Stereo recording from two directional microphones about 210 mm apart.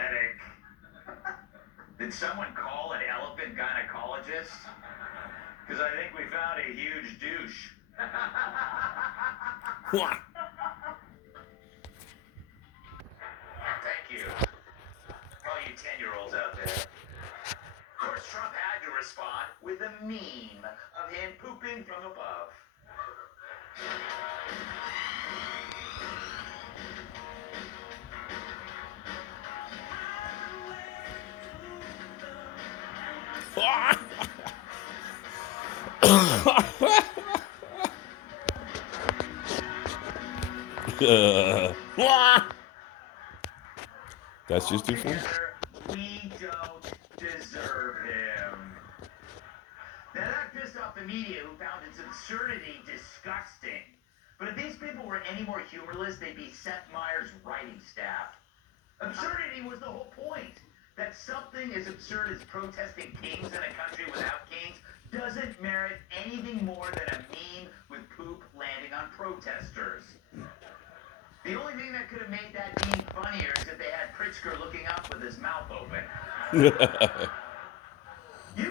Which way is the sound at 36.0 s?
10° left (ahead or behind).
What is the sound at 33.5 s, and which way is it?
Music, 15° left (ahead or behind).